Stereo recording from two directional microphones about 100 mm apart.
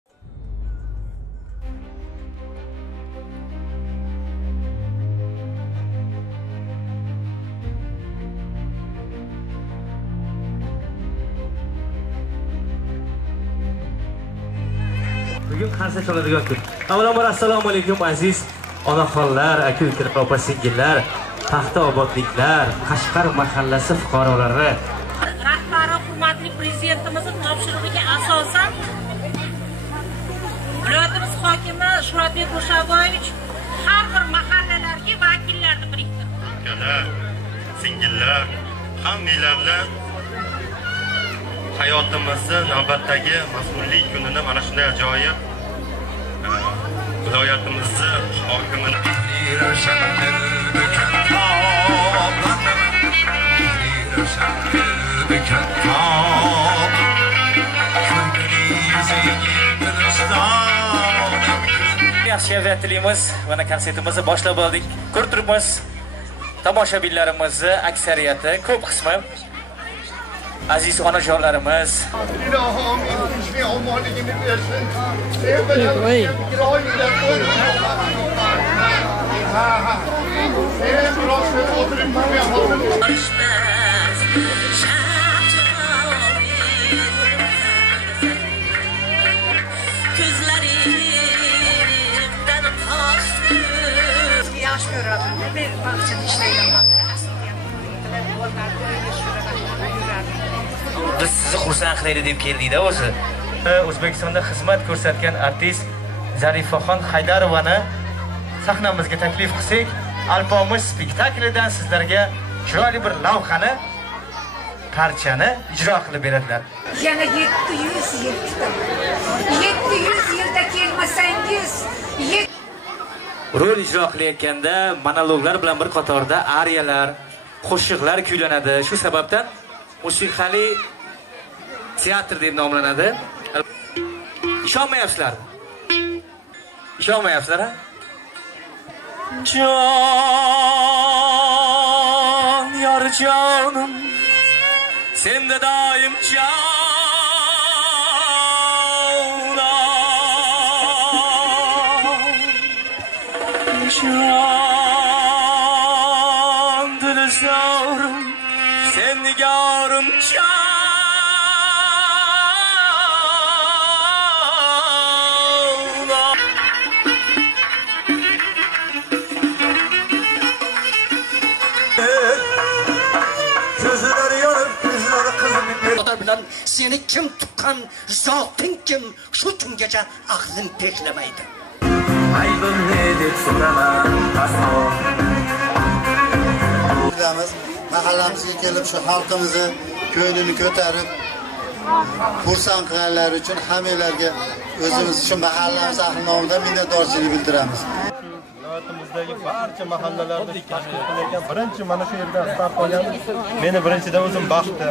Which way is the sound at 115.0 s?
15° right (ahead or behind).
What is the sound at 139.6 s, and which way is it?
Music, 30° right (ahead or behind).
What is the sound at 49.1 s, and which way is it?
Music, 15° right (ahead or behind).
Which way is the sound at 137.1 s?
35° right (ahead or behind).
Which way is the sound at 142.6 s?
30° right (ahead or behind).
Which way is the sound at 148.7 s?
25° right (ahead or behind).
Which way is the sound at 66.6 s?
25° right (ahead or behind).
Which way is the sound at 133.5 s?
30° right (ahead or behind).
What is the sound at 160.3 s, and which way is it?
Music, 30° right (ahead or behind).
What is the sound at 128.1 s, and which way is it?
Speech, 35° right (ahead or behind).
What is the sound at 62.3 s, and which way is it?
Speech, 30° right (ahead or behind).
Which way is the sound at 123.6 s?
30° right (ahead or behind).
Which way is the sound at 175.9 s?
35° right (ahead or behind).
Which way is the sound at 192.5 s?
30° right (ahead or behind).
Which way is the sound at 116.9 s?
5° right (ahead or behind).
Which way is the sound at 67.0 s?
35° right (ahead or behind).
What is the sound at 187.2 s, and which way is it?
Music, 30° right (ahead or behind).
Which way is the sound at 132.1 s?
35° right (ahead or behind).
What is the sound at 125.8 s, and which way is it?
Speech, 25° right (ahead or behind).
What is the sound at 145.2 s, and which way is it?
Music, 30° right (ahead or behind).